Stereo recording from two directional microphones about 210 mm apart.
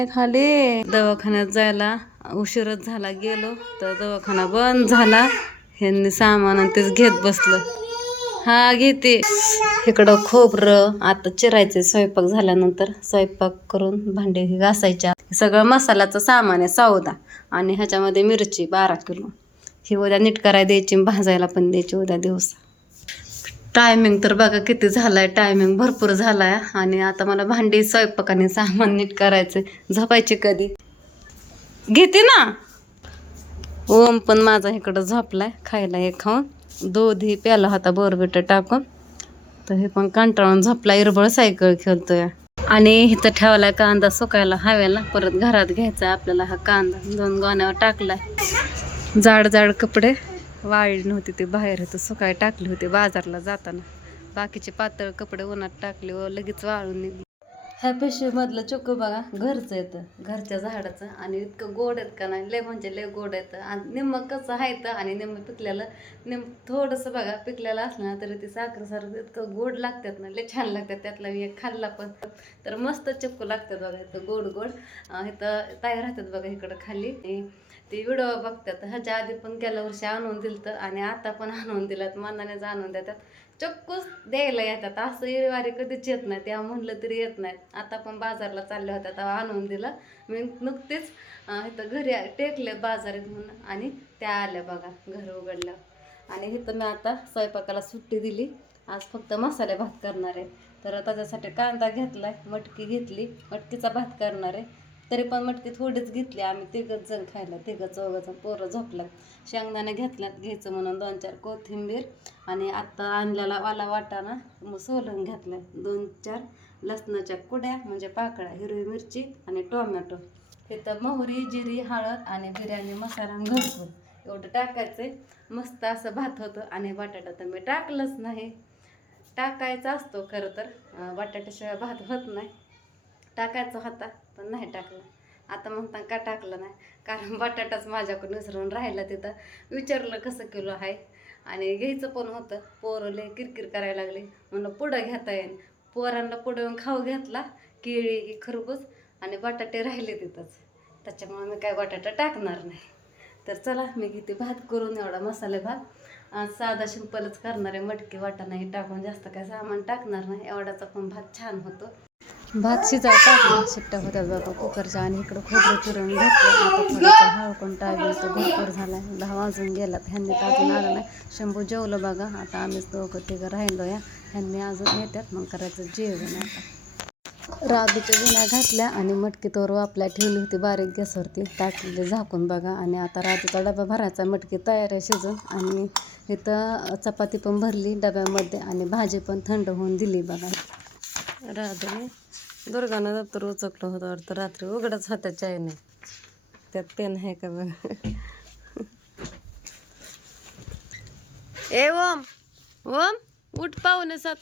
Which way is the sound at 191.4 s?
5° right (ahead or behind).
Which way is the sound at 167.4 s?
10° left (ahead or behind).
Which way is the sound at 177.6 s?
25° left (ahead or behind).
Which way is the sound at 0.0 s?
15° right (ahead or behind).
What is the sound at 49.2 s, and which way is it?
A woman's voice, 5° right (ahead or behind).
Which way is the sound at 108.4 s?
25° left (ahead or behind).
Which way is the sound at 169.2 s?
10° left (ahead or behind).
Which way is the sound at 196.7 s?
10° right (ahead or behind).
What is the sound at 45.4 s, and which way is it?
A woman's voice, 5° right (ahead or behind).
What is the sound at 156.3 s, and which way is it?
Speech, centre (ahead or behind).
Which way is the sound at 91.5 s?
Centre (ahead or behind).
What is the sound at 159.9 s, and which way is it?
Speech, centre (ahead or behind).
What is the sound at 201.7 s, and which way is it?
Speech, 5° right (ahead or behind).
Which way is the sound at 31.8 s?
5° right (ahead or behind).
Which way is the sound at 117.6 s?
30° left (ahead or behind).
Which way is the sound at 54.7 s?
Centre (ahead or behind).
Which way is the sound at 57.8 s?
20° left (ahead or behind).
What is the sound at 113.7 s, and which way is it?
A woman's voice, 25° left (ahead or behind).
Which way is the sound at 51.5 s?
10° left (ahead or behind).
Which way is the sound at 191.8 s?
10° left (ahead or behind).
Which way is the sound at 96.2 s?
20° left (ahead or behind).